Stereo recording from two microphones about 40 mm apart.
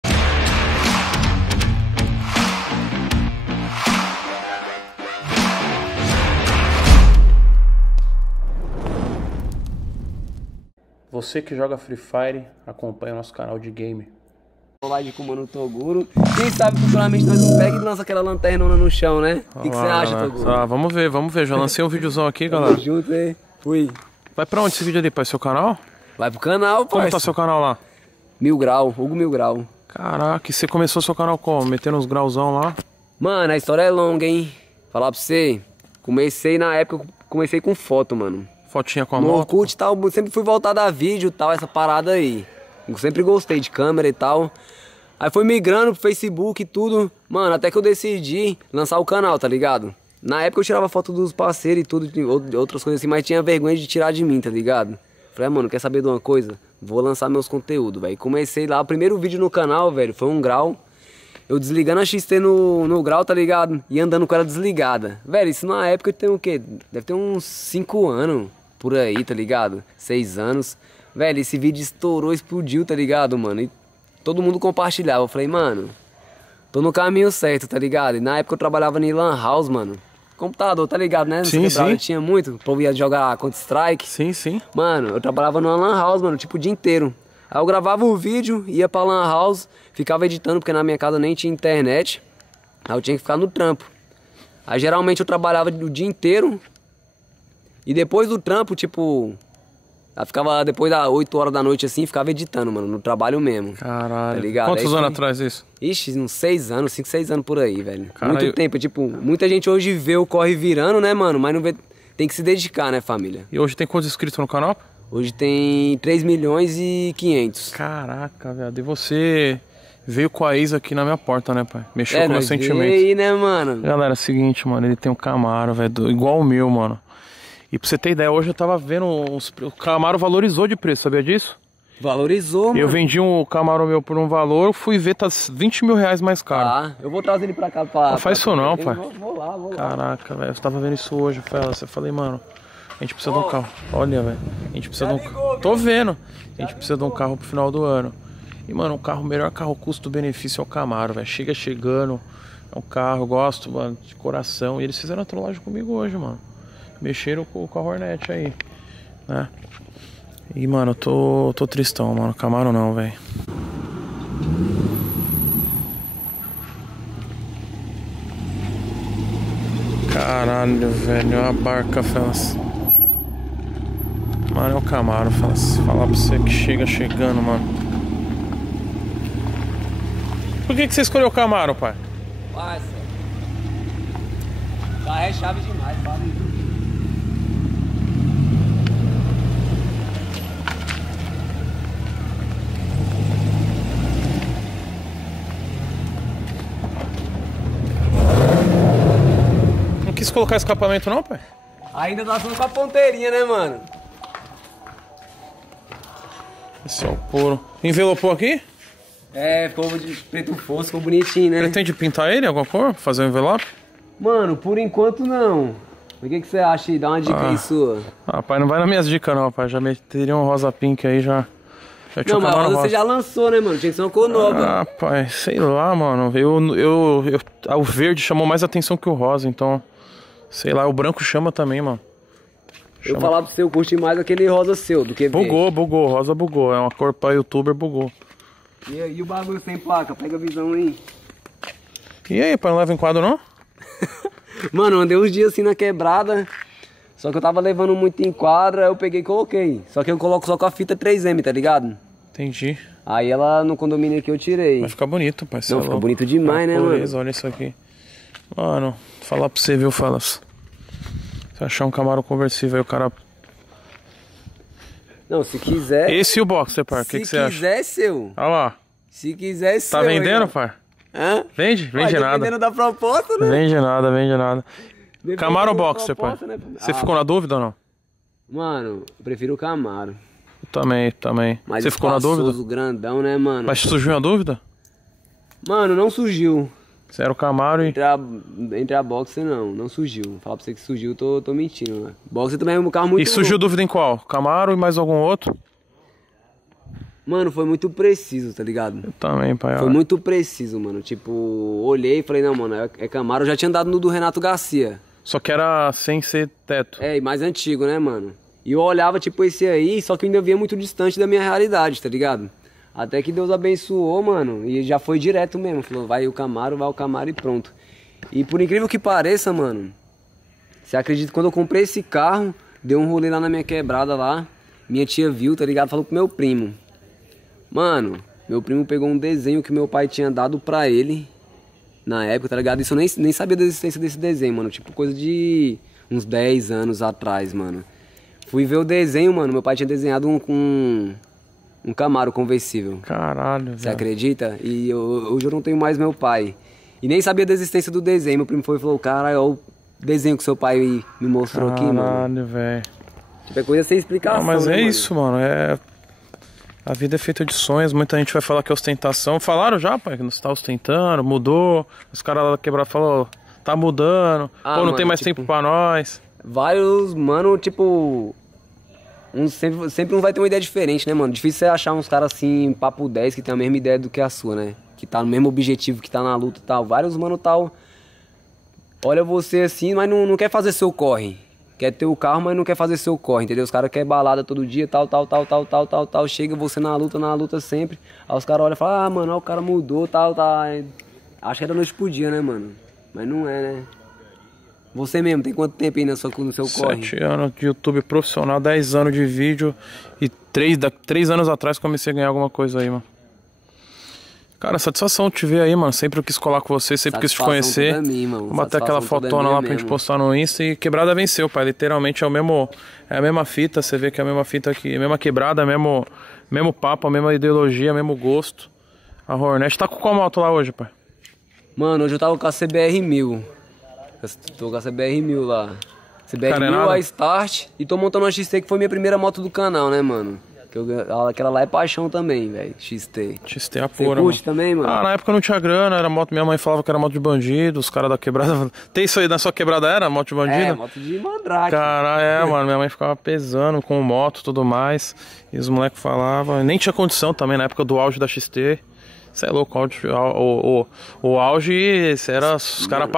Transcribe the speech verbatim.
Você que joga Free Fire, acompanha o nosso canal de game. Live com o Mano Toguro. Quem sabe futuramente nós não pega e lança aquela lanternona no chão, né? O que você acha, Toguro? Tá, vamos ver, vamos ver. Já lancei um videozão aqui, galera. Tamo junto, hein? Fui. Vai pra onde esse vídeo ali, pai? Seu canal? Vai pro canal, pai. Como tá seu canal lá? Mil Grau, Hugo Mil Grau. Caraca, e você começou seu canal como? Metendo uns grauzão lá? Mano, a história é longa, hein? Falar pra você. Comecei na época, comecei com foto, mano. Fotinha com a moto? No Orkut e tal, sempre fui voltado a vídeo e tal, essa parada aí. Eu sempre gostei de câmera e tal. Aí foi migrando pro Facebook e tudo. Mano, até que eu decidi lançar o canal, tá ligado? Na época eu tirava foto dos parceiros e tudo, outras coisas assim, mas tinha vergonha de tirar de mim, tá ligado? Falei, mano, quer saber de uma coisa? Vou lançar meus conteúdos, velho. Comecei lá, o primeiro vídeo no canal, velho, foi um grau. Eu desligando a X T no, no grau, tá ligado? E andando com ela desligada. Velho, isso na época tem o quê? Deve ter uns cinco anos por aí, tá ligado? seis anos. Velho, esse vídeo estourou, explodiu, tá ligado, mano? E todo mundo compartilhava. Eu falei, mano, tô no caminho certo, tá ligado? E na época eu trabalhava em Lan House, mano. Computador, tá ligado, né? Sim, sim. Tinha muito, o povo ia jogar Counter-Strike. Sim, sim. Mano, eu trabalhava numa Lan House, mano, tipo o dia inteiro. Aí eu gravava o vídeo, ia pra Lan House, ficava editando, porque na minha casa nem tinha internet. Aí eu tinha que ficar no trampo. Aí geralmente eu trabalhava o dia inteiro. E depois do trampo, tipo... Aí ficava depois das oito horas da noite assim, ficava editando, mano, no trabalho mesmo. Caralho. Tá ligado? Quantos anos atrás isso? Ixi, uns seis anos, cinco, seis anos por aí, velho. Caralho. Muito tempo, tipo, muita gente hoje vê o corre virando, né, mano? Mas não vê. Tem que se dedicar, né, família? E hoje tem quantos inscritos no canal? Hoje tem três milhões e quinhentos. Caraca, velho. E você veio com a ex aqui na minha porta, né, pai? Mexeu é, com meus sentimentos. Aí, né, mano? Galera, é o seguinte, mano, ele tem um Camaro, velho, igual o meu, mano. E pra você ter ideia, hoje eu tava vendo, uns, o Camaro valorizou de preço, sabia disso? Valorizou, mano. Eu vendi um Camaro meu por um valor, fui ver, tá vinte mil reais mais caro. Ah, eu vou trazer ele pra cá pra... Não faz isso não, pai. Vou, vou lá, vou lá. Caraca, velho, eu tava vendo isso hoje, eu falei, mano, a gente precisa oh. de um carro. Olha, velho, a gente precisa Já de um carro. Tô vendo. A gente precisa de um carro pro final do ano. E, mano, um carro, o melhor carro custo-benefício é o Camaro, velho. Chega chegando, é um carro, eu gosto, mano, de coração. E eles fizeram a trollagem comigo hoje, mano. Mexeram com, com a Hornet aí, né? E, mano, eu tô, tô tristão, mano. Camaro não, velho. Caralho, velho. É uma barca, Felas. Mano, é o Camaro, Felas. Falar pra você que chega chegando, mano. Por que que você escolheu o Camaro, pai? Parça. Carro é chave demais, sabe? Não quis colocar escapamento não, pai? Ainda tá só com a ponteirinha, né, mano? Esse é o puro. Envelopou aqui? É, ficou de preto fosco, ficou bonitinho, né? Pretende pintar ele, alguma cor? Fazer um envelope? Mano, por enquanto não. O que que você acha aí? Dá uma dica ah. aí sua. Ah, pai, não vai nas minhas dicas não, pai. Já meteria um rosa pink aí, já... já não, mas a rosa você já lançou, né, mano? Tinha que ser uma cor nova. Ah, pai, sei lá, mano. Eu, eu, eu, o verde chamou mais atenção que o rosa, então... Sei lá, o branco chama também, mano. Chama... Eu falava pra você, eu curti mais aquele rosa seu do que verde. Bugou, bugou, rosa bugou. É uma cor pra youtuber, bugou. E aí o bagulho sem placa? Pega a visão aí. E aí, pai, não leva em quadro não? Mano, eu andei uns dias assim na quebrada. Só que eu tava levando muito em quadra, eu peguei e coloquei. Só que eu coloco só com a fita três M, tá ligado? Entendi. Aí ela no condomínio aqui eu tirei. Vai ficar bonito, pai. Não, fica bonito demais, né, mano? Olha isso aqui. Mano, falar pra você, viu, Falas? Se achar um Camaro conversível aí, o cara... Não, se quiser... Esse e o Boxer, pai, o que, que você acha? Se quiser, é seu. Olha lá. Se quiser, é seu. Tá vendendo, pai? Hã? Vende? Vende Pai, nada. Dependendo da proposta, né? Vende nada, vende nada. Dependendo Camaro ou Boxer, pai? Né? Você ah, ficou na dúvida ou não? Mano, eu prefiro o Camaro. Eu também, também. Mas você ficou na dúvida? Grandão, né, mano? Mas surgiu a dúvida? Mano, não surgiu. Você era o Camaro e... Entre a, entre a Boxer, não. Não surgiu. Falar pra você que surgiu, eu tô, tô mentindo, né? Boxer também é um carro muito... E surgiu louco. Dúvida em qual? Camaro e mais algum outro? Mano, foi muito preciso, tá ligado? Eu também, pai. Foi muito preciso, mano. Tipo, olhei e falei, não, mano, é Camaro. Eu já tinha andado no do Renato Garcia. Só que era sem ser teto. É, e mais antigo, né, mano? E eu olhava, tipo, esse aí, só que eu ainda via muito distante da minha realidade, tá ligado? Até que Deus abençoou, mano, e já foi direto mesmo. Falou, vai o Camaro, vai o Camaro e pronto. E por incrível que pareça, mano, você acredita que quando eu comprei esse carro, deu um rolê lá na minha quebrada lá, minha tia viu, tá ligado? Falou pro meu primo. Mano, meu primo pegou um desenho que meu pai tinha dado pra ele na época, tá ligado? Isso eu nem, nem sabia da existência desse desenho, mano. Tipo, coisa de uns dez anos atrás, mano. Fui ver o desenho, mano. Meu pai tinha desenhado um, um, um Camaro conversível. Caralho, velho. Você acredita? E eu, hoje eu não tenho mais meu pai. E nem sabia da existência do desenho. Meu primo foi e falou, caralho, olha o desenho que seu pai me mostrou Caralho, aqui, mano. Caralho, velho. Tipo, é coisa sem explicação. Não, mas é, né, isso, mano. É... A vida é feita de sonhos, muita gente vai falar que é ostentação. Falaram já, pai, que não está ostentando, mudou. Os caras lá da quebrada falaram, tá mudando, ah, pô, não mano, tem mais tipo, tempo pra nós. Vários, mano, tipo... Um, sempre, sempre um vai ter uma ideia diferente, né, mano? Difícil você achar uns caras assim, papo dez, que tem a mesma ideia do que a sua, né? Que tá no mesmo objetivo, que tá na luta e tal. Vários, mano, tal... Olha você assim, mas não, não quer fazer seu corre. Quer ter o carro, mas não quer fazer seu corre, entendeu? Os caras querem balada todo dia, tal, tal, tal, tal, tal, tal, tal. Chega você na luta, na luta sempre. Aí os caras olham e falam, ah, mano, ó, o cara mudou, tal, tal. Acho que era noite por dia, né, mano? Mas não é, né? Você mesmo, tem quanto tempo aí na sua, no seu corre? Sete anos de YouTube profissional, dez anos de vídeo. E três, da, três anos atrás comecei a ganhar alguma coisa aí, mano. Cara, satisfação te ver aí, mano. Sempre eu quis colar com você, sempre quis te conhecer. Mim, mano. Vou bater aquela fotona lá pra gente postar no Insta. E quebrada venceu, pai. Literalmente é o mesmo. É a mesma fita. Você vê que é a mesma fita aqui. A mesma quebrada, mesmo, mesmo papo, a mesma ideologia, mesmo gosto. A Hornet. Tá com qual moto lá hoje, pai? Mano, hoje eu tava com a C B R mil. Tô com a C B R mil lá. C B R mil, a Start. E tô montando uma X T que foi minha primeira moto do canal, né, mano? Eu, aquela lá é paixão também, velho. X T. X T é a porra. Você curte também, mano? Ah, na época eu não tinha grana, era moto. Minha mãe falava que era moto de bandido, os caras da quebrada. Tem isso aí na sua quebrada, era moto de bandido? É, moto de mandrake. Cara, é, mano. Minha mãe ficava pesando com moto e tudo mais. E os moleques falavam. Nem tinha condição também na época do auge da X T. Você é louco, o, o, o, o auge, era os caras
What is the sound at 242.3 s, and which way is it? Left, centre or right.
A man's voice, centre.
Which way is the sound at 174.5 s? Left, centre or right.
Centre.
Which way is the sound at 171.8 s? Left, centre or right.
Centre.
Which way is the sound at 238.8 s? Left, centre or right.
Centre.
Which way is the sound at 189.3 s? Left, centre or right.
Centre.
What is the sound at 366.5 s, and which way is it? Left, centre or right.
A man's voice, centre.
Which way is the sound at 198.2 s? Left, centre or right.
Left.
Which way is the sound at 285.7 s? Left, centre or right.
Centre.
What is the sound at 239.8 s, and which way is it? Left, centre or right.
Speech, right.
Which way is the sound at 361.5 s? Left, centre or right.
Centre.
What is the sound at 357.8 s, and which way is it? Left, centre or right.
Speech, centre.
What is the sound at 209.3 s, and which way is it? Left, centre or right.
Speech, left.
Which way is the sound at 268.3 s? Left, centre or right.
Centre.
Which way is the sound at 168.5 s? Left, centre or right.
Centre.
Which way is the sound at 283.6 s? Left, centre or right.
Centre.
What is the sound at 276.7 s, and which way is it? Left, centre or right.
Speech, centre.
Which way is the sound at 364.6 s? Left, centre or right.
Centre.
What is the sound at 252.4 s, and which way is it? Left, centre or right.
A man's voice, centre.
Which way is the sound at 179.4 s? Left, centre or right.
Left.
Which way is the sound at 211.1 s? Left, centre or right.
Centre.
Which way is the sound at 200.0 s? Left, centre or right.
Centre.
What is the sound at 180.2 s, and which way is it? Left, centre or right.
Speech, centre.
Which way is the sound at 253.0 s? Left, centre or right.
Centre.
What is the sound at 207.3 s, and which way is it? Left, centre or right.
Speech, centre.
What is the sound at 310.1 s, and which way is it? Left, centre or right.
Speech, centre.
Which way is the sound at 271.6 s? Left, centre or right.
Centre.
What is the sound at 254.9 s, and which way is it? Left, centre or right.
A man's voice, centre.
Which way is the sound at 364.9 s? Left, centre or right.
Left.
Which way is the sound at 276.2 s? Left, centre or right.
Centre.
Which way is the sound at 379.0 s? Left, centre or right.
Centre.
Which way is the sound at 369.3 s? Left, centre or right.
Centre.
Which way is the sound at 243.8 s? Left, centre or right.
Centre.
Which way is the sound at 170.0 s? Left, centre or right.
Centre.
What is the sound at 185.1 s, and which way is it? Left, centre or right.
Vehicle, centre.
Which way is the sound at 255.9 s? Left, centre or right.
Right.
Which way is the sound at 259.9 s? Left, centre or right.
Centre.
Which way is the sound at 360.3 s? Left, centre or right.
Left.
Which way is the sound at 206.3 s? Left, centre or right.
Centre.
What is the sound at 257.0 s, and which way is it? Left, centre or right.
A man's voice, centre.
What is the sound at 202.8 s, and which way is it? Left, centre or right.
Speech, centre.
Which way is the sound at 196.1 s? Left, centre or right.
Centre.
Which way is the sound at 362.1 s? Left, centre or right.
Left.